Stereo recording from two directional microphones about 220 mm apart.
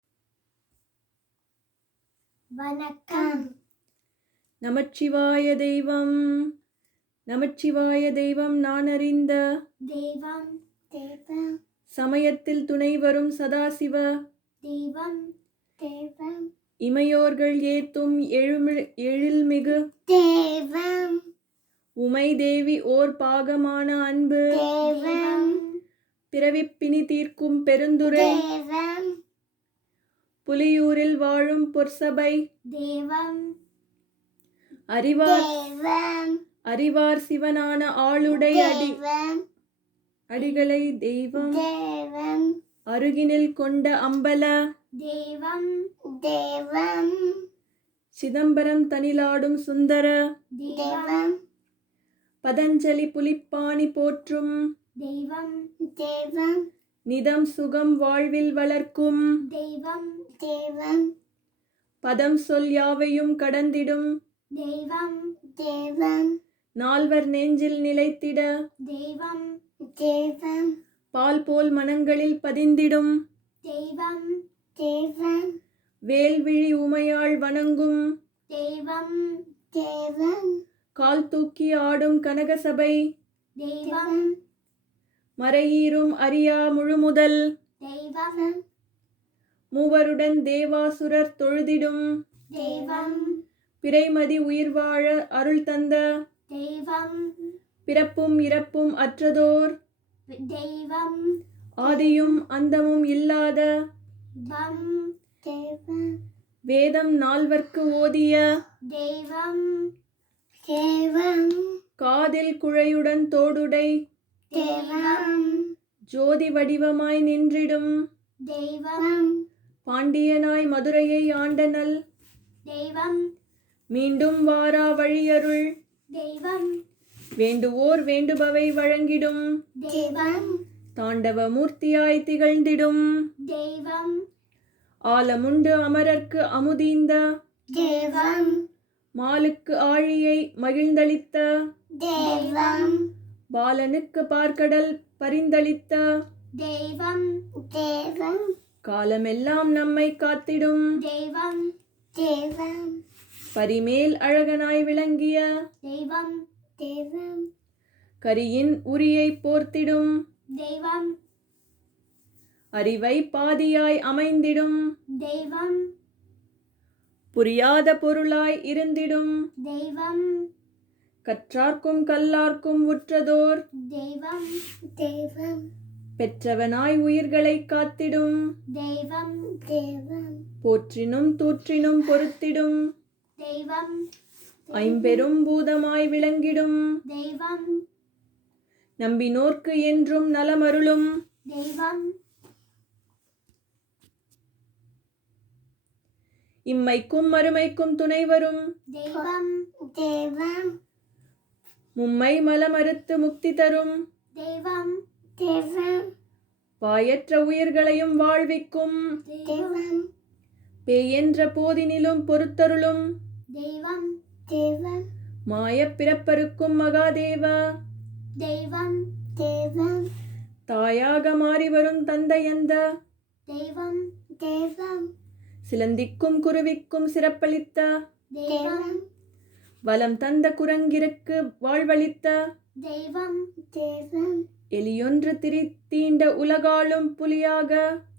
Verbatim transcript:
வணக்கம். நமச்சிவாய தெய்வம். நமச்சிவாய தெய்வம் நான் அறிந்த தெய்வம் தெய்வம். சமயத்தில் துணை வரும் சதாசிவ தெய்வம் தெய்வம். இமையோர்கள் ஏத்தும் எழில்மிகு தெய்வம். உமை தேவி ஓர் பாகமான அன்பு தெய்வம். பிறவிப்பினி தீர்க்கும் பெருந்துரை தெய்வம். புலியூரில் வாழும் பொற்சபை தெய்வம். அறிவார் அறிவார் சிவனான ஆளுடை அடி அடிகளை தெய்வம். அருகினில் கொண்ட அம்பல தெய்வம் தெய்வம். சிதம்பரம் தனிலாடும் சுந்தர தெய்வம். பதஞ்சலி புலிப்பாணி போற்றும் தெய்வம் தெய்வம். நிதம் சுகம் வாழ்வில் வளர்க்கும் தெய்வம் தெய்வம். பதம் சொல் யாவையும் கடந்திடும் தெய்வம் தெய்வம். நால்வர் நெஞ்சில் நிலைத்திட தெய்வம் தெய்வம். பால் போல் மனங்களில் பதிந்திடும் தெய்வம் தெய்வம். வேல்விழி உமையாள் வணங்கும் தெய்வம் தெய்வம். கால் தூக்கி ஆடும் கனகசபை தெய்வம். மறையீரும் அறியா முழுமுதல் தெய்வம். மூவருடன் தேவாசுரர் தொழுதிடும் தெய்வம். பிறைமதி உயிர் வாழ அருள் தந்த தெய்வம். பிறப்பும் இறப்பும் அற்றதோர் தெய்வம். ஆதியும் அந்தமும் இல்லாத தெய்வம். வேதம் நால்வர்க்கு ஓதிய தெய்வம் தெய்வம். காதில் குழையுடன் தோடுடை தெய்வம். ஜோதி வடிவமாய் நின்றிடும் தெய்வம். பாண்டியனாய் மதுரையை ஆண்டனல் தெய்வம். மீண்டும் வாரா வழியருள் தெய்வம். வேண்டுவோர் வேண்டுபவை வழங்கிடும் தெய்வம். தாண்டவ மூர்த்தியாய் திகழ்ந்திடும் தெய்வம். ஆலமுண்டு அமரர்க்கு அமுதீந்த தெய்வம். மாலுக்கு ஆழியை மகிழ்ந்தளித்த தெய்வம். பாலனுக்கு பார்க்கடல் பரிந்தளித்த தெய்வம் தெய்வம். காலமெல்லாம் நம்மை காத்திடும் தெய்வம் தெய்வம். பரிமேல் அழகனாய் விளங்கிய தெய்வம் தெய்வம். கரியின் உரியை போர்த்திடும் தெய்வம். அறிவை பாதியாய் அமைந்திடும் தெய்வம். புரியாத பொருளாய் இருந்திடும் தெய்வம். கற்றார்க்கும் கல்லார்க்கும் உற்றதோர் தெய்வம் தெய்வம். பெற்றவனாய் உயிர்களை காத்திடும் தெய்வம் தெய்வம். போற்றினும் தூற்றினும் பொறுத்திடும் தெய்வம். ஐம்பெரும் பூதமாய் விளங்கிடும் தெய்வம். நம்பினோர்க்கு என்றும் நலமருளும் தெய்வம். இம்மைக்கும் மறுமைக்கும் துணை வரும் தெய்வம் தெய்வம். மும்மை மலமறுத்து முக்தி தரும் தெய்வம் தெய்வம். பாயற்ற உயிர்களையும் வாழ்விக்கும் தெய்வம். பேயென்ற போதினிலும் பொறுத்தருளும் தெய்வம் தெய்வம். மாயப் பிறப்பருக்கும் மகாதேவ தெய்வம் தெய்வம். தாயாக மாறி வரும் தந்தையந்த தெய்வம் தெய்வம். சிலந்திக்கும் குருவிக்கும் சிறப்பளித்த தெய்வம். வலம் தந்த குரங்கிற்கு வாழ்வளித்த தெய்வம் தெய்வம். எலியொன்று திரித்தீண்ட உலகாளும் புலியாக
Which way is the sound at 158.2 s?
45° right (ahead or behind).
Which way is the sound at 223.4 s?
20° left (ahead or behind).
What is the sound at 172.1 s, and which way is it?
Speech, 45° right (ahead or behind).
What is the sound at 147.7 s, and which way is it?
A child's voice, centre (ahead or behind).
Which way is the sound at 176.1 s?
45° right (ahead or behind).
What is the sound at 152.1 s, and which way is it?
A child's voice, centre (ahead or behind).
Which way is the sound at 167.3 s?
35° right (ahead or behind).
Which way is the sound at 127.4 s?
50° right (ahead or behind).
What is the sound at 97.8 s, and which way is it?
Speech, 45° right (ahead or behind).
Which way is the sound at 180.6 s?
45° right (ahead or behind).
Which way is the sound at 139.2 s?
45° right (ahead or behind).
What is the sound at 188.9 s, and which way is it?
Speech, 45° right (ahead or behind).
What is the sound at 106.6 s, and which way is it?
Speech, 45° right (ahead or behind).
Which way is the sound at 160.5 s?
20° left (ahead or behind).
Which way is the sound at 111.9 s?
45° right (ahead or behind).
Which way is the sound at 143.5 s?
45° right (ahead or behind).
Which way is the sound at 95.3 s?
45° right (ahead or behind).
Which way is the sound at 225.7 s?
45° right (ahead or behind).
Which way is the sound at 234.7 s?
45° right (ahead or behind).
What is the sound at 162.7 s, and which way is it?
A woman's voice, 45° right (ahead or behind).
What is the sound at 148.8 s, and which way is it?
A woman's voice, 45° right (ahead or behind).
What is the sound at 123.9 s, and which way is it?
Speech, 50° right (ahead or behind).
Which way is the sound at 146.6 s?
20° left (ahead or behind).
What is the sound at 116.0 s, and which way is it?
Speech, 45° right (ahead or behind).